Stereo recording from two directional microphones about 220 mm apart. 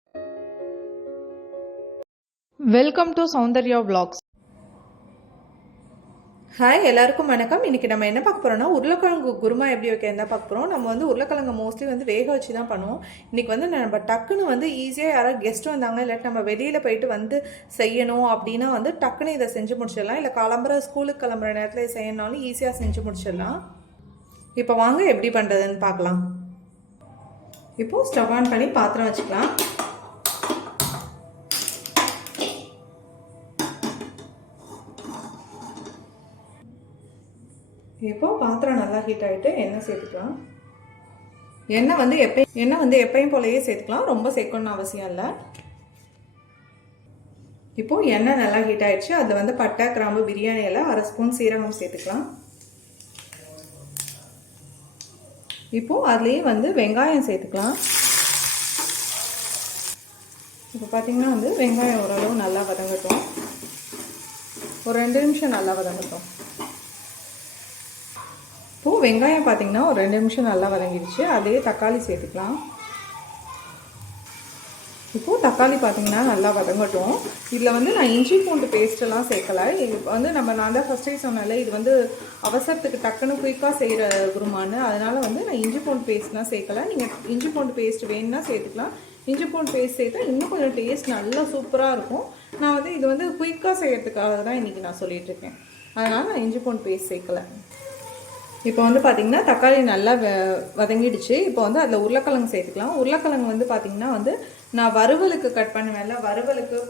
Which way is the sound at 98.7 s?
30° left (ahead or behind).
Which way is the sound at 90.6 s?
30° left (ahead or behind).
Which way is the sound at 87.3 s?
25° left (ahead or behind).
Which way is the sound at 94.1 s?
25° left (ahead or behind).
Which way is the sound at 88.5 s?
20° left (ahead or behind).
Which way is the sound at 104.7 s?
25° left (ahead or behind).